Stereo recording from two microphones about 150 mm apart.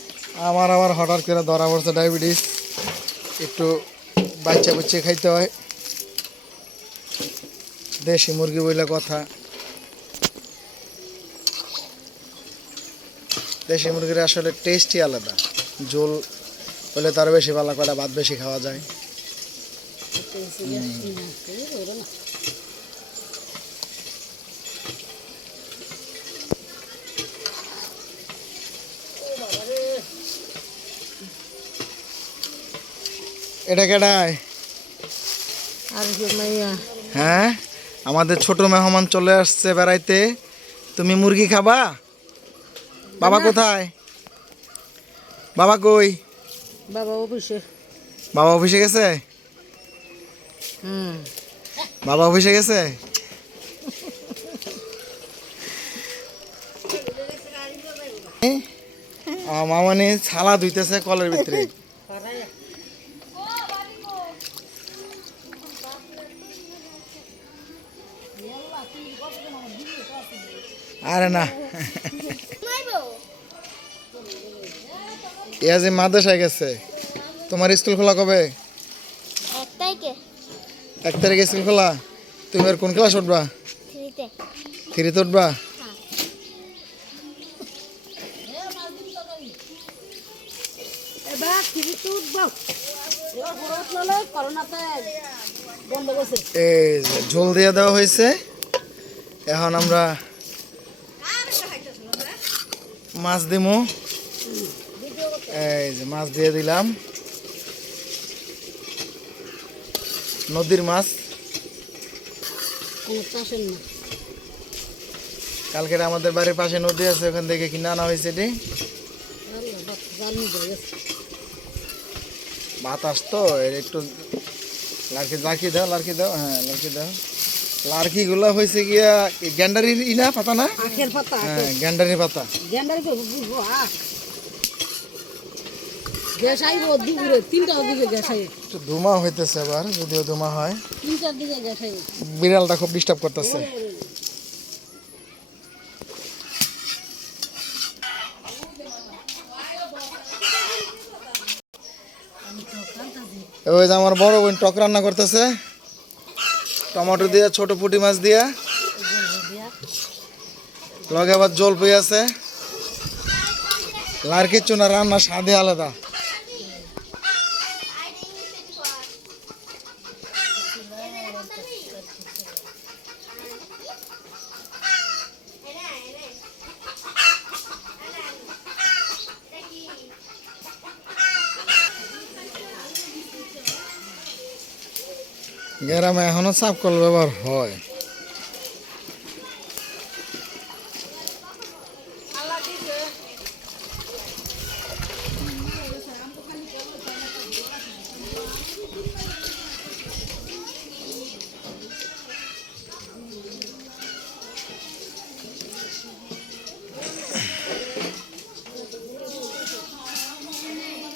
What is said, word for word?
আমার আবার হঠাৎ করে ধরা পড়ছে ডায়াবেটিস, একটু বাচ্চা বুচ্চে খাইতে হয়, দেশি মুরগি বইলে কথা। দেশি মুরগির আসলে টেস্টই আলাদা, ঝোল হলে তার বেশি ভালো করে, ভাত বেশি খাওয়া যায়। এটা কেডায়? হ্যাঁ, আমাদের ছোট মেহমান চলে আসছে বেড়াইতে। তুমি মুরগি খাবা? বাবা কোথায়? বাবা কই? বাবা অফিসে। বাবা অফিসে গেছে? হুম, বাবা অফিসে গেছে। মামানি ছালা ধুইতেছে কলের ভিতরে। আরে না, ইয়াজি মাদ্রাসায় গেছে। তোমার স্কুল খোলা কবে? এক তারিখে। এক তারিখে স্কুল খোলা। তুমি আর কোন ক্লাস উঠবা? থ্রিতে। থ্রিতে উঠবা? এই ঝোল দিয়ে দেওয়া হয়েছে। এখন আমরা মাছ দিমু। এই যে মাছ দিয়ে দিলাম, নদীর মাছ। কালকে আমাদের বাড়ির পাশে নদী আছে, ওখান থেকে কিনে আনা হয়েছে। এটি বাতাস তো একটু লার্কি লার্কি দাও, লার্কি দাও। হ্যাঁ, লার্কি দাও। লার্কি গুলা হয়েছে গিয়া গ্যান্ডারির ইনা পাতা না? হ্যাঁ, গ্যান্ডারির পাতা। ধুমা হইতেছে আবার, যদিও ধুমা হয়। বিড়ালটা খুব ডিস্টার্ব করতেছে। ওই যে আমার বড় বোন টক রান্না করতেছে, টমেটো দিয়া, ছোট পুঁটি মাছ দিয়া, লগে আবার জল পেয়ে আছে। লার্কির চুনা রান্না স্বাদে আলাদা। গ্রামে এখনো চাপকল ব্যবহার হয়।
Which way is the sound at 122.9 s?
10° right (ahead or behind).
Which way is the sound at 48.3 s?
15° right (ahead or behind).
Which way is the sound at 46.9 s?
15° left (ahead or behind).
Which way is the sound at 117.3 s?
Centre (ahead or behind).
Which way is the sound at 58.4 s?
Centre (ahead or behind).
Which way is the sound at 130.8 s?
65° left (ahead or behind).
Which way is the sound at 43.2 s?
10° right (ahead or behind).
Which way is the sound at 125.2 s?
5° right (ahead or behind).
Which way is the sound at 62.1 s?
50° left (ahead or behind).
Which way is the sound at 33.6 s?
5° right (ahead or behind).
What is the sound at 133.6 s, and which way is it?
Speech, 65° left (ahead or behind).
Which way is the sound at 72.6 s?
10° right (ahead or behind).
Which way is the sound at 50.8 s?
5° left (ahead or behind).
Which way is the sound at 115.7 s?
5° right (ahead or behind).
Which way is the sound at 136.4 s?
80° left.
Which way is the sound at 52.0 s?
15° right (ahead or behind).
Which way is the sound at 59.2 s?
10° right (ahead or behind).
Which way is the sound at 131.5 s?
5° right (ahead or behind).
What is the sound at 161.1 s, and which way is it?
A man's voice, centre (ahead or behind).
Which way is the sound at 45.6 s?
10° right (ahead or behind).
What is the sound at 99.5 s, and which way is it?
Speech, centre (ahead or behind).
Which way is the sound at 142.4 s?
10° right (ahead or behind).